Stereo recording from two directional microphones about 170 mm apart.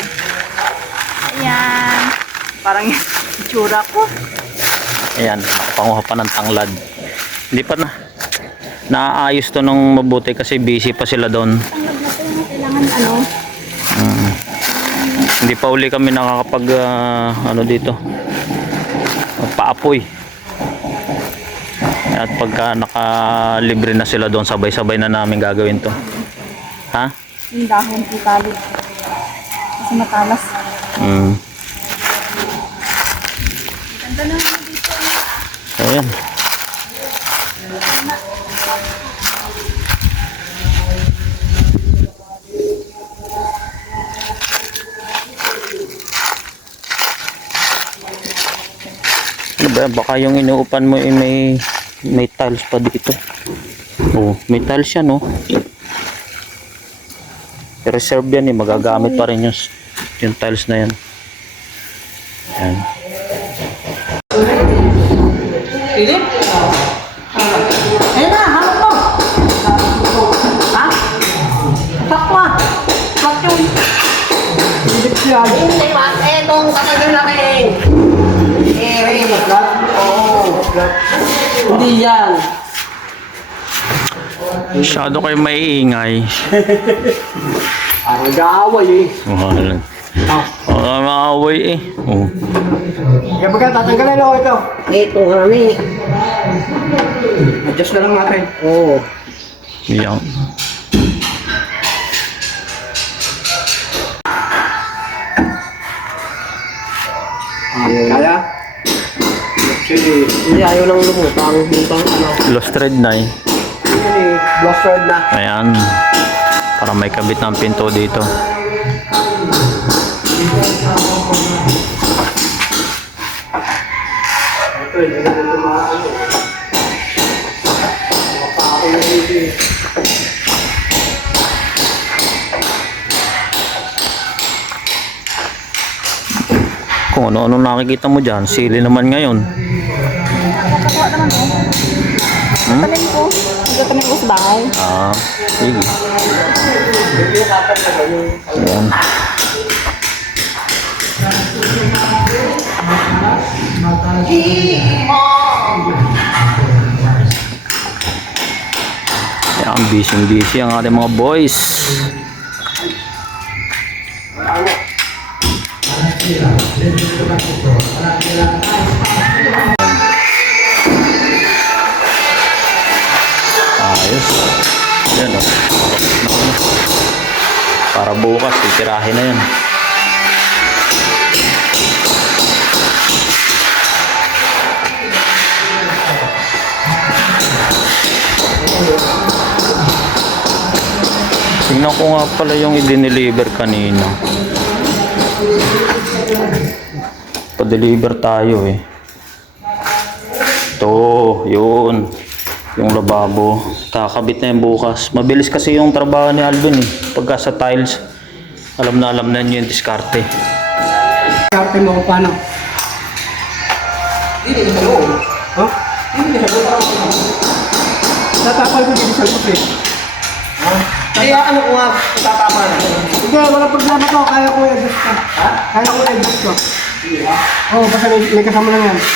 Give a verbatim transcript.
Ayan. Parang yung itsura ko. Ayan, nakapanguha pa ng tanglad. Hindi pa na naayos to nung mabuti kasi busy pa sila doon. Tanglad na to yung kailangan ano. Hmm. Hindi pa uli kami nakakapag uh, ano dito. Paapoy. At pagka nakalibre na sila doon, sabay-sabay na namin gagawin to. Ha? Yung dahon italid. Kasi matalas. Hmm. Ganda na dito. Ayan. Ano ba? Baka yung inuupan mo eh, may may tiles pa dito. Oh, may tiles yan, oh. I-reserve yan eh, magagamit pa rin yung, yung tiles na yan. Yan. Philip? Eh na, hawak mo! Ha? Pakwa! Pak yung... Philip siya. Hindi ba? Eh, itong katagal na kayo. Eh, rin. Oo. Hindi yan. Masyado kayo may ingay. Parang nag-aaway eh. Mahal. Parang nag-aaway eh. Oh. Kaya baga tatanggalin ako ito. Ito kami. Adjust na lang natin. Oo. Iyan. Kaya? Hindi, ayaw lang lumutang. Lumutang ano. Lost thread na eh. Lost thread na. Ayan. Para may kabit ng pinto dito. Ito, hindi na ito maano. Mapako na dito eh. Kung ano-ano nakikita mo dyan, sili naman ngayon. Nakakuha naman eh. Hmm? Tanim ko. Tanim ko sa bahay. Ah, sige. Ayan. Ayan, busy-busy ang ating mga boys. Ayos. Yan o. Para bukas, titirahin na yan. Tingnan ko nga pala yung i-deliver kanina. Pa-deliver tayo eh. Ito, yun. Yung lababo. Kakabit na yung bukas. Mabilis kasi yung trabaho ni Alvin eh. Pagka sa tiles, alam na alam na niyo yung diskarte. Diskarte mo kung paano? Hindi, hindi sa loob. Ha? Hindi sa loob. Natapal ko dito sa loob eh. Ha? Kaya ano ko nga, tatapal. Hindi, wala problema to. Kaya ko i-adjust ka. Ha? Kaya ko i-adjust ko. Oo, basta may kasama lang yan.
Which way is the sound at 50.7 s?
20° left (ahead or behind).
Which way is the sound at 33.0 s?
5° right (ahead or behind).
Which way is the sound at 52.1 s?
15° left (ahead or behind).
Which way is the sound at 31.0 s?
5° left (ahead or behind).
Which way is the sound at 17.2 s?
30° right (ahead or behind).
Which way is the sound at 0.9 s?
10° left (ahead or behind).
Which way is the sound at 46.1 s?
Centre (ahead or behind).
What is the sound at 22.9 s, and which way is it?
Speech, centre (ahead or behind).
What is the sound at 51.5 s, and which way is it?
Speech, centre (ahead or behind).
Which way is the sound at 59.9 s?
10° left (ahead or behind).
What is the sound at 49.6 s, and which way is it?
Speech, centre (ahead or behind).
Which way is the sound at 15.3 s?
Centre (ahead or behind).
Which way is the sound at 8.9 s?
10° left (ahead or behind).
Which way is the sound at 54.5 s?
5° left (ahead or behind).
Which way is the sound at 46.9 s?
Centre (ahead or behind).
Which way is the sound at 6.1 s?
10° left (ahead or behind).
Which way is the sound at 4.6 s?
Centre (ahead or behind).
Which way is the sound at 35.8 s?
Centre (ahead or behind).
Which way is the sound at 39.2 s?
Centre (ahead or behind).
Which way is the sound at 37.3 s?
10° right (ahead or behind).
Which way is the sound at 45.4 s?
Centre (ahead or behind).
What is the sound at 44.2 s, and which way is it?
Crushing, 10° left (ahead or behind).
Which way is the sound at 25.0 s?
5° right (ahead or behind).